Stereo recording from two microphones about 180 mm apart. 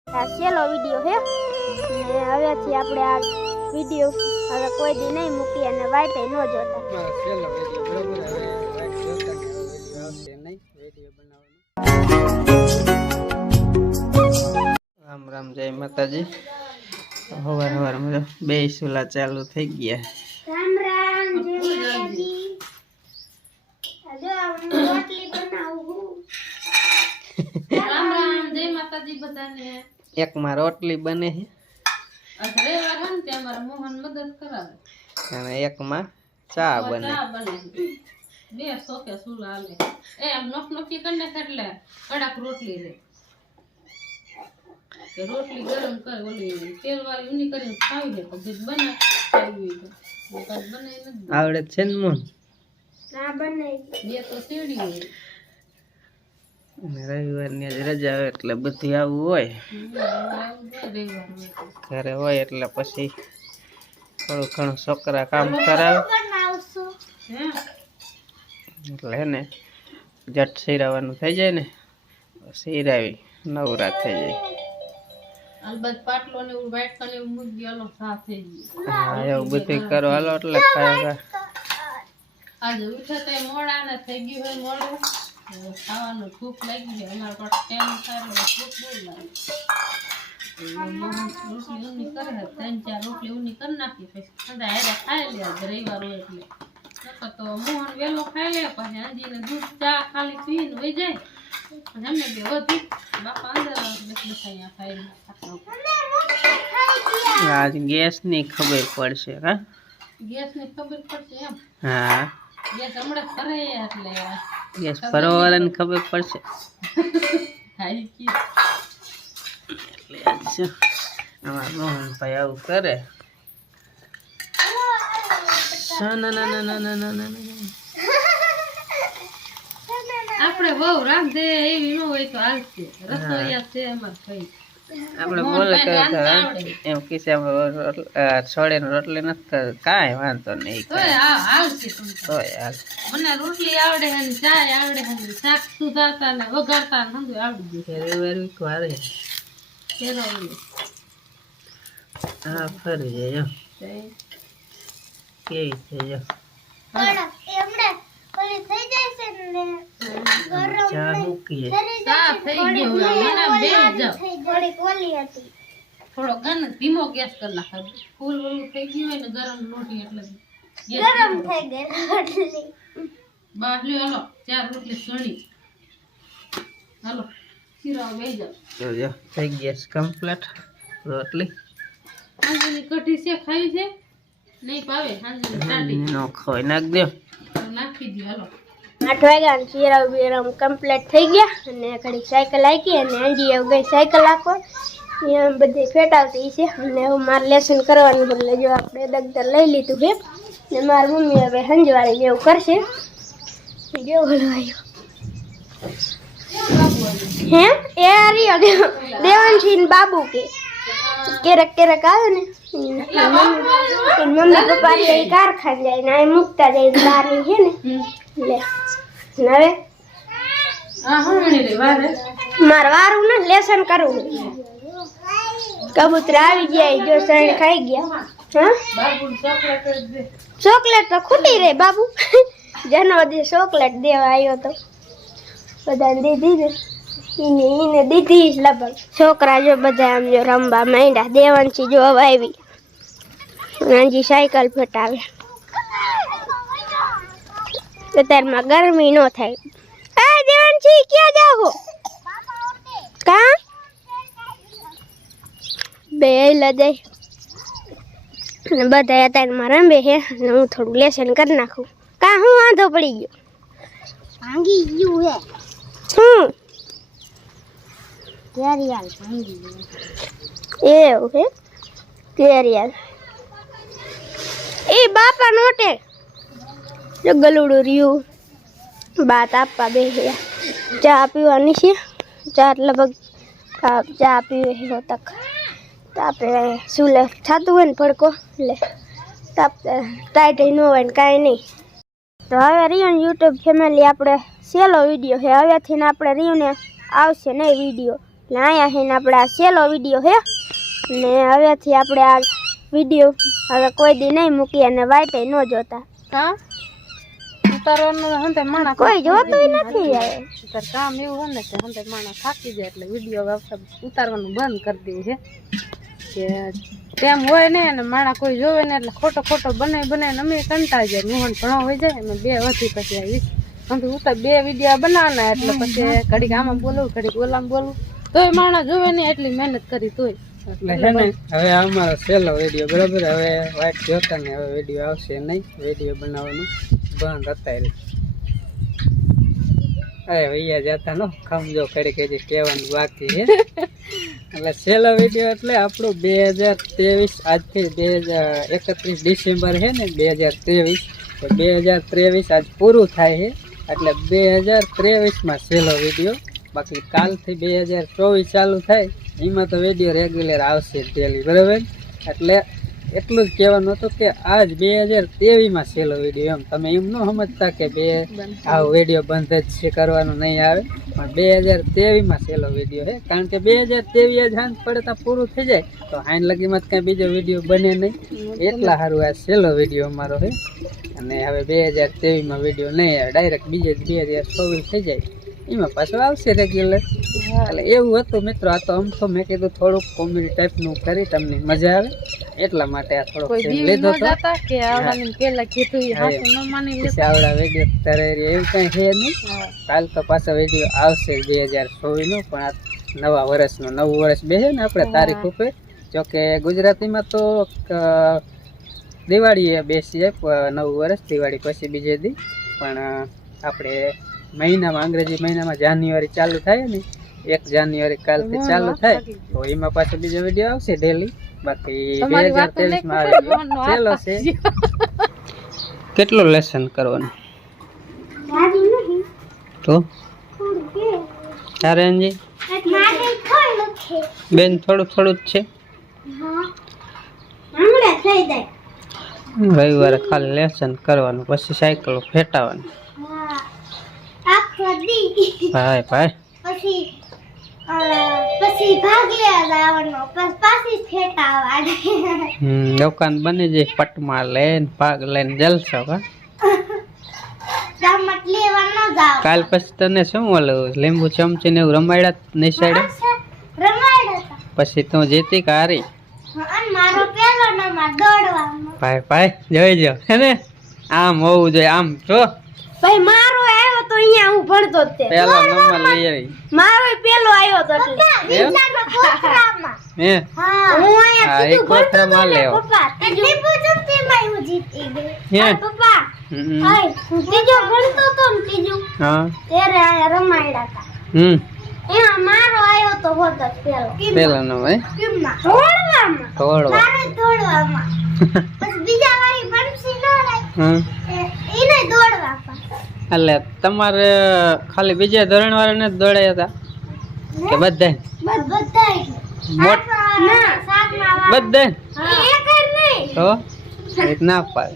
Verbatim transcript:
આ છેલ્લો વિડીયો હે ને હવેથી આપણે આ વિડીયો હવે કોઈ દી નહીં મૂકી અને વાઈટે ન જોતા છેલ્લો વિડીયો બરાબર હવે વાઈટ જોતા કે વિડીયો આવશે નહીં વિડીયો બનાવવાનો રામ રામ જય માતાજી હવાર હવાર માં બે સુલા ચાલુ થઈ ગયા રામ રામ જય માતાજી આજો રોટલી બનાવું રામ રામ જય માતાજી બધાને એક માં રોટલી બને છે અરે વાહન તે અમાર મોહન મદદ કરાવે અને એક માં ચા બને ચા બને બે સોકે સુલા આલે એ આમ નોક નોકી કરીને એટલે કડક રોટલી રે કે રોટલી ગરમ કર ઓલી તેલ વાળી ઉની કરીને ખાવી દે પછી બને ખાવી દે કદ બને નથી આવડે છે ને મોહન ના બને બે તો સીડી હોય રવિવાર ની રજા હોય એટલે બધી આવું હોય ઘરે હોય એટલે પછી થોડું ઘણું છોકરા કામ કરાવે એટલે ને જટ સિરાવાનું થઈ જાય ને સિરાવી નવરા થઈ જાય અલબત્ત પાટલો ને વાઈટ કને મૂકી આલો સાફ થઈ જાય હા એવું બધું કરો હાલો એટલે ખાવા આજે ઉઠતા મોડા ને થઈ ગયું હોય મોડું ખાવાનું ભૂખ લાગી ગઈ અમાર પર ટાઈમ થાય ભૂખ બહુ લાગે રોટલી ઉની કરે ત્રણ ચાર રોટલી ઉની કરી નાખી પછી ખંડા હેરા ખાઈ લે રવિવાર હોય એટલે તો મોહન વેલો ખાઈ લે પછી અંજીને દૂધ ચા ખાલી પીને વઈ જાય પછી અમને બે વધી બાપા અંદર બેસી અહીંયા ખાઈ આજ ગેસ ની ખબર પડશે હા ગેસ ની ખબર પડશે એમ હા ગેસ હમણાં કરે એટલે ગેસ પરવાળાને ખબર પડશે હાઈ કી એટલે છે અમાર મોહન ભાઈ આવું કરે ના ના ના ના ના ના ના આપણે બહુ રાખ દે એવી ન હોય તો હાલશે રસોઈયા છે અમાર ભાઈ આપણે બોલે કે એમ કિસે છોડે ને રોટલી નથી કાંઈ વાંધો નહીં તોય મને રોટલી આવડે હે ને ચા આવડે હે ને શાક સુધારતા ને વઘારતા ને બધું આવડી ગયું વેરી વારે કેરો હા ફરી જાય કેવી થઈ જાય એમણે ઓલી થઈ જાય છે ને ચા મૂકી ચા થઈ ગયો મને બે જાવ થોડી કોલી હતી થોડો ગન ધીમો ગેસ કર નાખ ફૂલ ઓલું થઈ ગયું હોય ને ગરમ રોટી એટલે ગરમ થઈ ગઈ રોટલી બાટલી હાલો ચાર રોટલી સણી હાલો શીરા બે જાવ તો જો થઈ ગેસ કમ્પ્લીટ રોટલી હાંજીની કઢી છે ખાવી છે નહીં પાવે હાંજીની ટાટી નો ખોઈ નાખ દે નાખી દે હાલો આઠ વાગ્યા ને શીરા બેરામ કમ્પ્લીટ થઈ ગયા અને ઘડી સાયકલ આકી અને અંજી આવ ગઈ સાયકલ આખો એમ બધી ફેટાવતી છે અને હવે મારે લેસન કરવાનું બદલે જો આપણે દગદર લઈ લીધું છે ને મારી મમ્મી હવે સંજવાળી જેવું કરશે જો હલવાયો હે એ આર્યો દેવાંશી ને બાબુ કે કેરક કેરક આવે ને મમ્મી પપ્પા કે કારખાને જાય ને આ મુકતા જાય બહારની છે ને લે હવે આ હમણી રે વારે માર વારું ને લેસન કરું કબૂતર આવી ગયા જો સણ ખાઈ ગયા હા બાબુ ચોકલેટ દે ચોકલેટ તો ખૂટી રે બાબુ જનો દે ચોકલેટ દેવા આવ્યો તો બધાને દીધી ને ઈને ઈને દીધી લબલ છોકરા જો બધા આમ જો રંબા માંડ્યા દેવાંશી જો હવે આવી આંજી સાયકલ ફટાવે અત્યારમાં ગરમી નો થાય આ દેવાંશી ક્યાં જાઓ કા બે લા જાય અને બધા અત્યારમાં રમે છે અને હું થોડું લેસન કરી નાખું કા હું વાંધો પડી ગયો ભાંગી ગયું હે શું કેરિયલ ભાંગી ગયું એવું હે કેરિયલ એ બાપા નોટે જો ગલુડું રહ્યું બાત આપવા બેસે ચા પીવાની છે ચા લગભગ ચા પીવે હો તક તાપે સુલે છાતું હોય ને ફડકો એટલે તાપ ટાઈટ ન હોય ને કાંઈ નહીં તો હવે રિયુન યુટ્યુબ ફેમિલી આપણે સહેલો વિડીયો છે હવેથી ને આપણે રિયુને આવશે નહીં વિડીયો એટલે અહીંયા છે ને આપણે આ સહેલો વિડીયો છે ને હવેથી આપણે આ વિડીયો હવે કોઈ દી નહીં મૂકીએ અને વાઈટે ન જોતા હા કોઈ જોતું નથી કામ એવું હોય ને કે હંતે માણસ થાકી જાય એટલે વિડીયો ઉતારવાનું બંધ કરી દેવું છે કે તેમ હોય ને અને માણસ કોઈ જોવે ને એટલે ખોટો ખોટો બને બને ને અમે કંટાળી જાય મોહન ઘણો હોય જાય અમે બે વધી પછી આવી અમે ઉતાર બે વિડીયો બનાવવાના એટલે પછી ઘડીક આમાં બોલવું ઘડીક ઓલામાં બોલવું તોય માણસ જોવે ને એટલી મહેનત કરી તોય એટલે છે ને હવે આમાં સહેલો વિડીયો બરાબર હવે વાઈટ જોતા ને હવે વિડીયો આવશે નહીં વિડીયો બનાવવાનું બંધ અત્યારે અરે ભૈયા જતા નો સમજો કરી કે કહેવાનું બાકી છે એટલે છેલ્લો વિડીયો એટલે આપણું બે હજાર ત્રેવીસ આજથી બે હજાર એકત્રીસ ડિસેમ્બર છે ને બે હજાર ત્રેવીસ તો બે હજાર ત્રેવીસ આજ પૂરું થાય છે એટલે બે હજાર ત્રેવીસમાં છેલ્લો વિડીયો બાકી કાલથી બે હજાર ચોવીસ ચાલુ થાય એમાં તો વિડીયો રેગ્યુલર આવશે ડેલી બરાબર એટલે એટલું જ કહેવાનું હતું કે આજ બે હજાર ત્રેવીસમાં છેલ્લો વિડીયો એમ તમે એમ ન સમજતા કે બે આ વિડીયો બંધ જ છે કરવાનું નહીં આવે પણ બે હજાર ત્રેવીસમાં છેલ્લો વિડીયો છે કારણ કે બે હજાર ત્રેવીસ હાંજ પડે તો પૂરું થઈ જાય તો હાઈન લગીમાં જ કાંઈ બીજો વિડીયો બને નહીં એટલા સારું આ છેલ્લો વિડીયો અમારો છે અને હવે બે હજાર ત્રેવીસમાં વિડીયો નહીં આવે ડાયરેક્ટ બીજે બે હજાર ચોવીસ થઈ જાય એમાં પાછું આવશે રેગ્યુલર એટલે એવું હતું મિત્રો આ તો આમ તો મેં કીધું થોડુંક કોમેડી ટાઈપનું કરી તમને મજા આવે એટલા માટે આ થોડોક લીધો હતો આવડા વિડીયો ત્યારે એવું કઈ છે નહીં કાલ તો પાછા વિડીયો આવશે બે હજાર ચોવીસ નો પણ આ નવા વર્ષનો નવું વર્ષ બેસે ને આપણે તારીખ ઉપર જોકે ગુજરાતીમાં તો દિવાળી બેસી જાય નવું વર્ષ દિવાળી પછી બીજે દી પણ આપણે મહિનામાં અંગ્રેજી મહિનામાં જાન્યુઆરી ચાલુ થાય ને એક જાન્યુઆરી કાલથી ચાલુ થાય તો એમાં પાછો બીજો વિડીયો આવશે ડેલી બાકી બે હજાર ત્રેવીસ માં ચાલો છે કેટલો લેસન કરવાનો તો તારે અંજી બેન થોડું થોડું જ છે રવિવારે ખાલી લેસન કરવાનું પછી સાયકલ ફેટાવાની ભાઈ ભાઈ પછી પછી ભાગ લેવા જવાનો પછી પાછી ફેટાવાની હમ દુકાન બની જાય પટમાં લઈને ભાગ લઈને જલસો કા રમત લેવા ન જાવ કાલ પછી તને શું ઓલું લીંબુ ચમચી ને એવું રમાડ્યા નિશાડે રમાડ્યા પછી તું જીતી કે હારી અને મારો પહેલો નંબર દોડવાનો ભાઈ ભાઈ જોઈ જો હે ને આમ હોવું જોઈએ આમ જો ભાઈ મારો આવ્યો તો અહીંયા હું ભણતો જ તે પહેલો નંબર લઈ આવી મારો પેલો આવ્યો તો એટલે વિજ્ઞાનના કોથરામાં હે હા હું અહીંયા કીધું કોથરામાં લેવો પપ્પા એટલી પૂછતી મેં હું જીતી ગઈ હા પપ્પા હાય હું ત્રીજો ભણતો તો ને ત્રીજો હા ત્યારે આ રમાડ્યા હતા હમ એમાં મારો આવ્યો તો હોત પેલો પેલો નંબર કેમમાં તોડવામાં તોડવા મારે તોડવામાં બસ બીજા વાળી બનસી ન રહી હમ એને દોડવા એટલે તમારે ખાલી બીજા ધોરણ વાળાને જ દોડાયા હતા કે બધા બધા બધા તો ના પાડે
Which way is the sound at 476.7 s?
15° left (ahead or behind).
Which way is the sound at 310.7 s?
15° left (ahead or behind).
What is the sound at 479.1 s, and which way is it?
A child's voice, 30° left (ahead or behind).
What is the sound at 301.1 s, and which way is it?
A child's voice, 5° right (ahead or behind).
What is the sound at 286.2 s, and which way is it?
A child's voice, 5° right (ahead or behind).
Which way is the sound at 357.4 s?
25° left (ahead or behind).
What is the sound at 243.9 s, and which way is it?
A woman's voice, 5° left (ahead or behind).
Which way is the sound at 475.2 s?
Centre (ahead or behind).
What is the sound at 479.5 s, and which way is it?
Speech, 5° left (ahead or behind).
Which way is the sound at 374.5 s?
20° left (ahead or behind).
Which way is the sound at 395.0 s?
35° left (ahead or behind).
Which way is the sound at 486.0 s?
25° left (ahead or behind).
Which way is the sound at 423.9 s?
15° left (ahead or behind).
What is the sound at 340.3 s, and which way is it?
Speech, 30° left (ahead or behind).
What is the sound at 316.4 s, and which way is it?
Speech, 15° left (ahead or behind).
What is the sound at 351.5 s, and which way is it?
Speech, 30° left (ahead or behind).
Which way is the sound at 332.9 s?
25° left (ahead or behind).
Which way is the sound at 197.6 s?
25° left (ahead or behind).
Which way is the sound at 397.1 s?
20° left (ahead or behind).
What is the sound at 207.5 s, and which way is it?
A woman's voice, centre (ahead or behind).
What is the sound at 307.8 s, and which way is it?
Speech, 15° left (ahead or behind).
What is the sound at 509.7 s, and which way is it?
A man's voice, centre (ahead or behind).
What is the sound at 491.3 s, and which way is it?
Speech, 10° left (ahead or behind).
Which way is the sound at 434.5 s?
5° left (ahead or behind).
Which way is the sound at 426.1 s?
Centre (ahead or behind).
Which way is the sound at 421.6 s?
20° left (ahead or behind).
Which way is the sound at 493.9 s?
10° left (ahead or behind).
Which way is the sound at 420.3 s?
20° left (ahead or behind).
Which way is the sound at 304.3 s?
Centre (ahead or behind).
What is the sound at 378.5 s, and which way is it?
Speech, 20° left (ahead or behind).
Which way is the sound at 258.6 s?
5° left (ahead or behind).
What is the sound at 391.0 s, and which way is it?
Speech, 20° left (ahead or behind).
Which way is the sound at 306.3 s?
20° left (ahead or behind).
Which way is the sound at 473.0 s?
25° left (ahead or behind).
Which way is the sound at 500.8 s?
15° left (ahead or behind).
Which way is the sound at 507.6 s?
5° left (ahead or behind).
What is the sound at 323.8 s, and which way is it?
Speech, 15° left (ahead or behind).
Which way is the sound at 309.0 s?
5° right (ahead or behind).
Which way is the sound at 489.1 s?
5° left (ahead or behind).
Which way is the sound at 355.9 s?
55° right (ahead or behind).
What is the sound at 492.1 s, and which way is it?
Child singing, 20° left (ahead or behind).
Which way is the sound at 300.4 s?
40° left (ahead or behind).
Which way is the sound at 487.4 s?
25° left (ahead or behind).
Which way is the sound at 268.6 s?
5° right (ahead or behind).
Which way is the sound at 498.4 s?
10° left (ahead or behind).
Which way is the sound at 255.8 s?
5° left (ahead or behind).